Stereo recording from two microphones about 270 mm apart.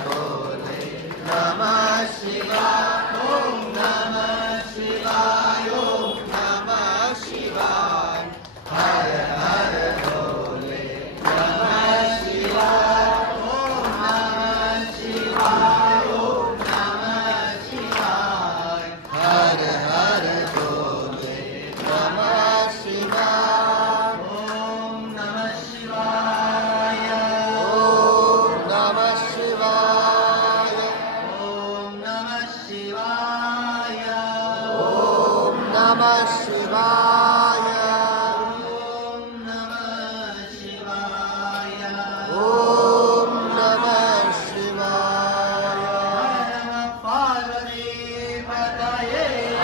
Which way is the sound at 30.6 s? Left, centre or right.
Centre.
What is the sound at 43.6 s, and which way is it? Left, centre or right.
Music, centre.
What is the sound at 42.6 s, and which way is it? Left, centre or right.
Chant, right.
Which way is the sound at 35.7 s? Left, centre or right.
Centre.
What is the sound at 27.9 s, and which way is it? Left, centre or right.
Mantra, centre.